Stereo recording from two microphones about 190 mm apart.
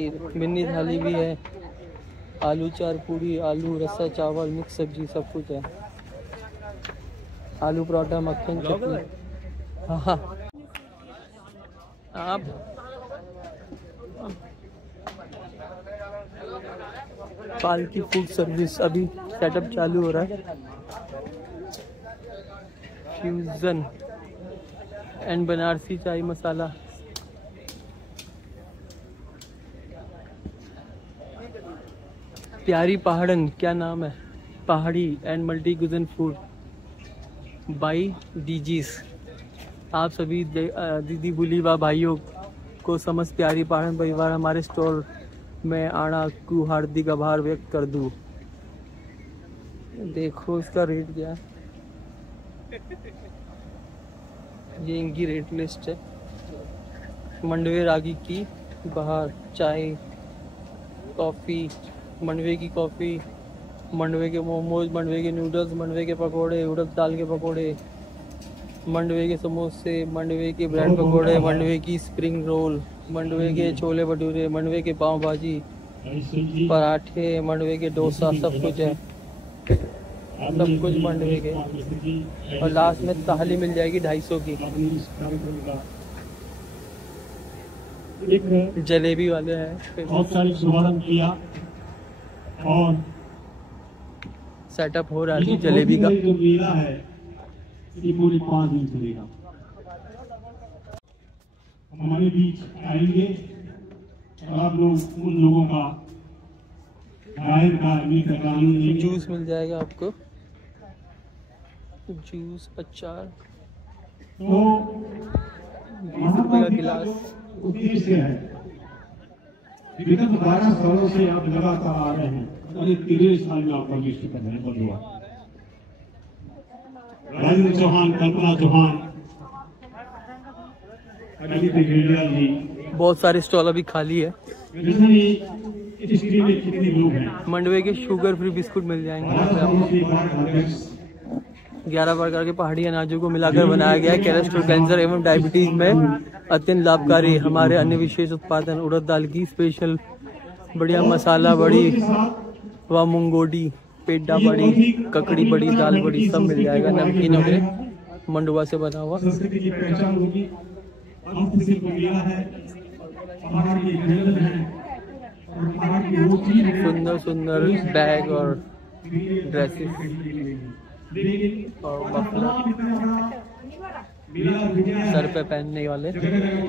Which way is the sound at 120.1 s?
60° left (ahead or behind).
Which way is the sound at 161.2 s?
50° left (ahead or behind).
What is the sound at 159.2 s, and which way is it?
A man's voice, 65° left (ahead or behind).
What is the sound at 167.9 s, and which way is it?
A man's voice, 10° left (ahead or behind).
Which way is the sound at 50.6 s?
15° left (ahead or behind).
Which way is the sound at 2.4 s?
Centre (ahead or behind).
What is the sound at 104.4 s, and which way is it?
Speech, 45° left (ahead or behind).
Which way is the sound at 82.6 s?
10° left (ahead or behind).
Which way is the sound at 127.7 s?
50° left (ahead or behind).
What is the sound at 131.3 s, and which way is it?
A man's voice, 60° left (ahead or behind).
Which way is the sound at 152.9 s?
10° left (ahead or behind).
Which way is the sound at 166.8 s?
10° left (ahead or behind).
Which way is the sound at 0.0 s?
5° left (ahead or behind).